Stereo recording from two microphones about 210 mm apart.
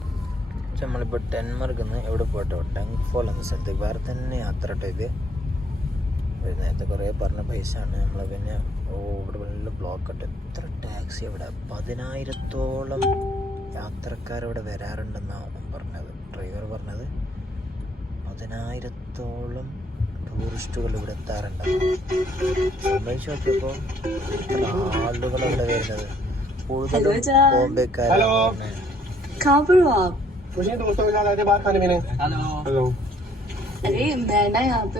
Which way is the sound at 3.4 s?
10° right (ahead or behind).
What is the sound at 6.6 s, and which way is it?
Speech, 15° right (ahead or behind).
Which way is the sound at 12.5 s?
25° right (ahead or behind).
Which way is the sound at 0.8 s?
5° right (ahead or behind).